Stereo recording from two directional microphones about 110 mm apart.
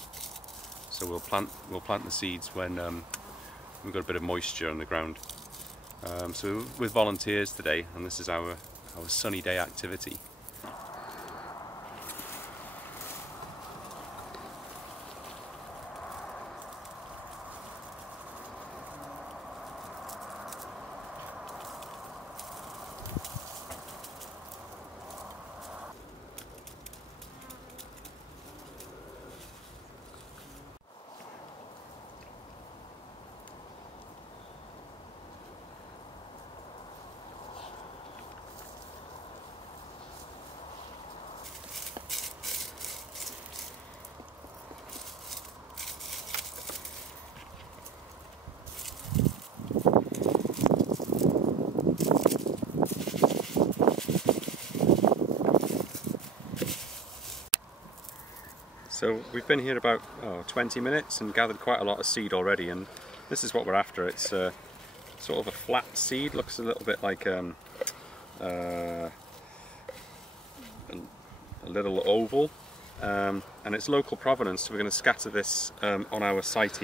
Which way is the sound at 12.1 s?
20° left (ahead or behind).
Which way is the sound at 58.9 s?
10° left (ahead or behind).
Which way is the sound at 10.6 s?
5° left (ahead or behind).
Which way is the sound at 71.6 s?
10° left (ahead or behind).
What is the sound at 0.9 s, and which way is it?
Speech, 5° left (ahead or behind).